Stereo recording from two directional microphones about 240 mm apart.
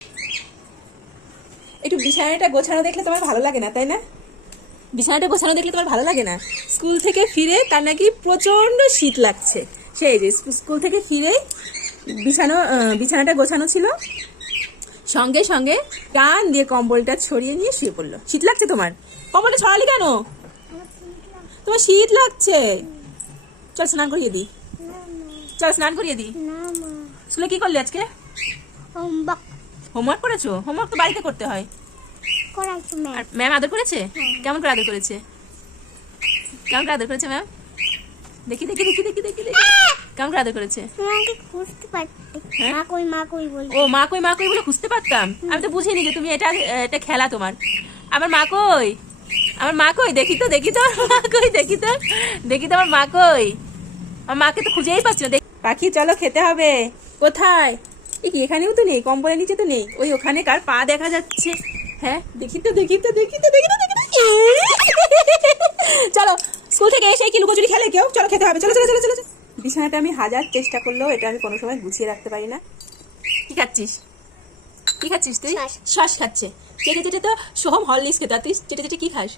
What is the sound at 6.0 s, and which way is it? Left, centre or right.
Speech, centre.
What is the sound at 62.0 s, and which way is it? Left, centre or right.
A woman's voice, centre.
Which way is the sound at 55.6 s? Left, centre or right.
Centre.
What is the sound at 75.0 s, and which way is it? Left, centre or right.
A woman's voice, centre.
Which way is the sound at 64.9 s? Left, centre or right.
Centre.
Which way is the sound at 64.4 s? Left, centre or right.
Centre.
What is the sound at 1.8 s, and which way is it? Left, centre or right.
A woman's voice, centre.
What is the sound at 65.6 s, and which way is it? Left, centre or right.
A woman's voice, centre.